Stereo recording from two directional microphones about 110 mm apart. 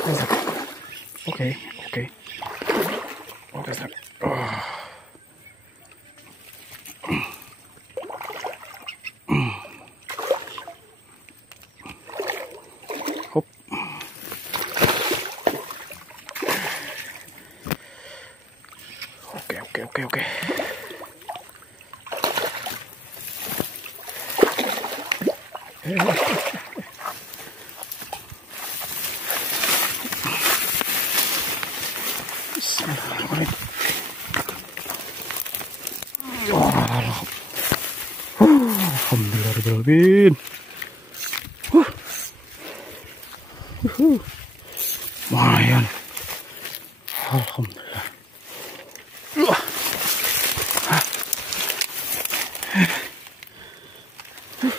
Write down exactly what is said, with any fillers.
Okay, okay. What is that? Oh. Hop. Okay, okay, okay, okay. Alhamdulillah, huh. Uh. Lumayan. Alhamdulillah. Uh. Uh.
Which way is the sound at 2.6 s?
10° right (ahead or behind).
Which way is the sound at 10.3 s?
35° right (ahead or behind).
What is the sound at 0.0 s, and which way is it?
Speech, 25° left (ahead or behind).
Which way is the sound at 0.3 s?
30° left (ahead or behind).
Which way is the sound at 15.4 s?
55° right (ahead or behind).